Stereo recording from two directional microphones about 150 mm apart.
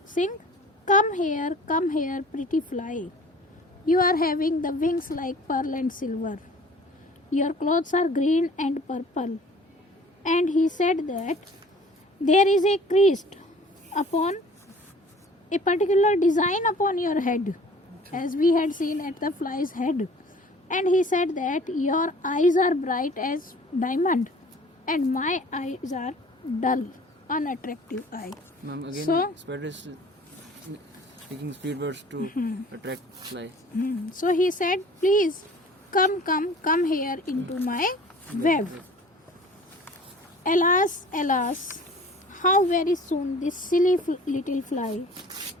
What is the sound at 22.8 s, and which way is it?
A woman's voice, 60° left (ahead or behind).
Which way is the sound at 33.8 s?
65° left (ahead or behind).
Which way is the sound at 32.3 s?
70° left (ahead or behind).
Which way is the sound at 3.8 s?
70° left (ahead or behind).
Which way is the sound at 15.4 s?
55° left (ahead or behind).